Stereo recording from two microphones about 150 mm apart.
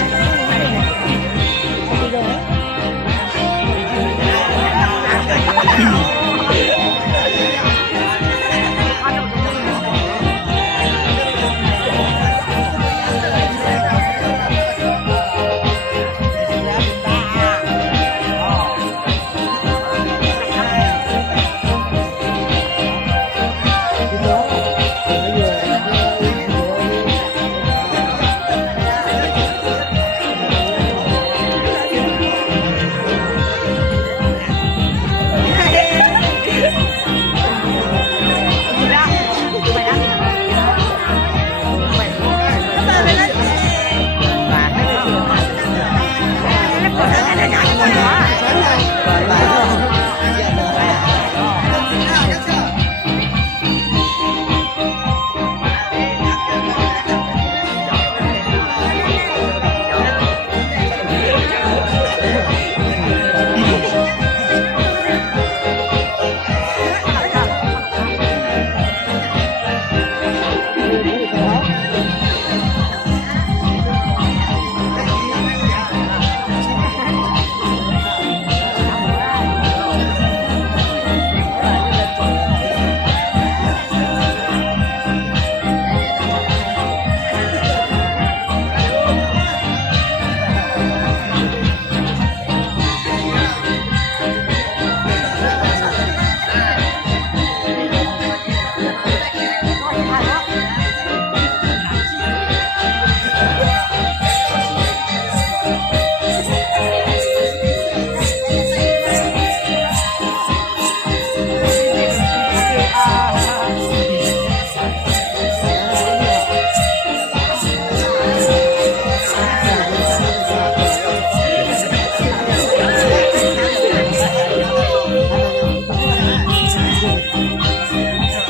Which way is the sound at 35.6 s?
55° right (ahead or behind).